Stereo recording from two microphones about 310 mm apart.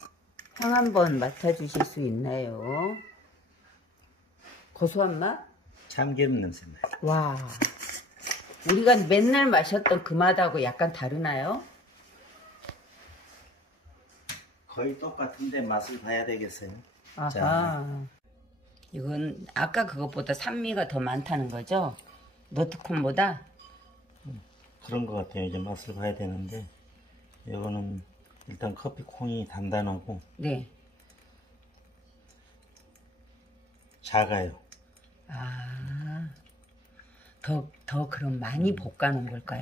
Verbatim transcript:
향 한번 맡아주실 수 있나요? 고소한 맛? 참기름 냄새 나요. 와, 우리가 맨날 마셨던 그 맛하고 약간 다르나요? 거의 똑같은데 맛을 봐야 되겠어요. 아하. 자. 이건 아까 그것보다 산미가 더 많다는 거죠? 너트콘보다? 그런 것 같아요. 이제 맛을 봐야 되는데 이거는 일단 커피콩이 단단하고 네. 작아요. 아, 더, 더 그럼 많이 볶아 놓은 걸까요?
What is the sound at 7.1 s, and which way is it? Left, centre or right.
Speech, centre.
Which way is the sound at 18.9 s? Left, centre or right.
Centre.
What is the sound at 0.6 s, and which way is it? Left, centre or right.
Speech, centre.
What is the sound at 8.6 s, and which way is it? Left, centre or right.
Speech, centre.